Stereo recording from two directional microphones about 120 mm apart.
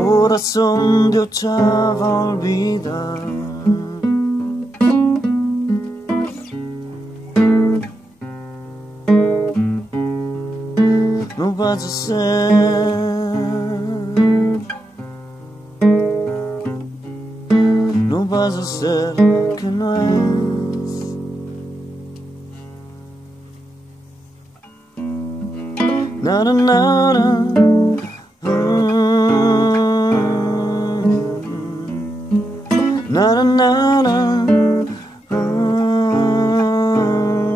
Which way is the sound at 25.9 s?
30° left (ahead or behind).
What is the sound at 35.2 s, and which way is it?
Humming, 25° left (ahead or behind).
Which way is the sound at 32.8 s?
30° left (ahead or behind).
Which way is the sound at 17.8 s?
30° left (ahead or behind).